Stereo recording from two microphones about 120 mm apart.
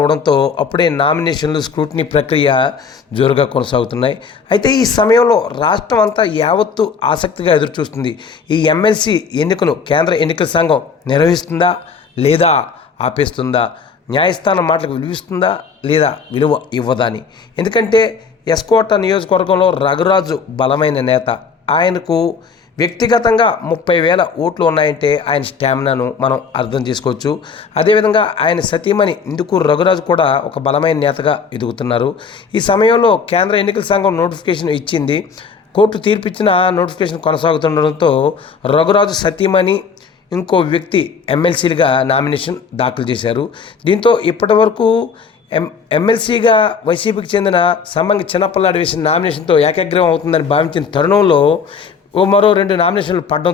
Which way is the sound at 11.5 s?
50° left (ahead or behind).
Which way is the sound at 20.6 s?
45° left (ahead or behind).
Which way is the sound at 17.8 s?
40° left (ahead or behind).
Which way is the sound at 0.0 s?
35° left (ahead or behind).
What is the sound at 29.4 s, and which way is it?
Speech, 35° left (ahead or behind).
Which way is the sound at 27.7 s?
45° left (ahead or behind).